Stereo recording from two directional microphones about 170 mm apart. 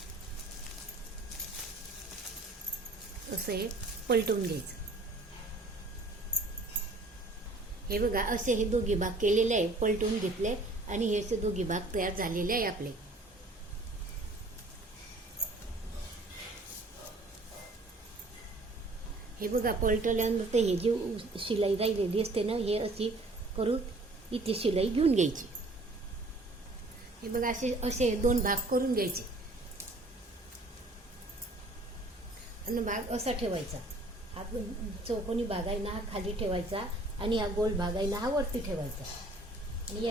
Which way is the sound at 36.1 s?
35° right (ahead or behind).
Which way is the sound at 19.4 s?
55° right (ahead or behind).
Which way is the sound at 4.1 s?
70° right (ahead or behind).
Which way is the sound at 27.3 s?
50° right (ahead or behind).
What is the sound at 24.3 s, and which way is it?
A woman's voice, 35° right (ahead or behind).